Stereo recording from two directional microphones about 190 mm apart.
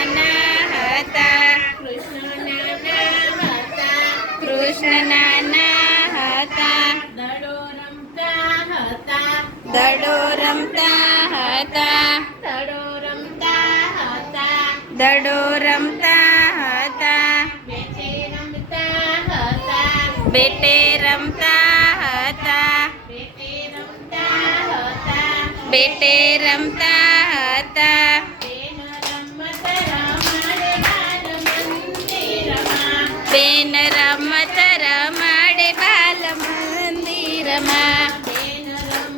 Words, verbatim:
કૃષ્ણ નાના હતા દડો રમતા હતા દડો રમતા હતા દડો રમતા હતા દડો રમતા હતા બેટે રમતા હતા બેટે રમતા હતા બેટે રમતા હતા બેટે રમતા હતા બેન રમત રમાડે બાલ મંદિરમાં બેન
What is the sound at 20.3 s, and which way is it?
Female singing, 5° left (ahead or behind).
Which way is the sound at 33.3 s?
Centre (ahead or behind).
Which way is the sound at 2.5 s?
55° left (ahead or behind).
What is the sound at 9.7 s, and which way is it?
Music, 15° right (ahead or behind).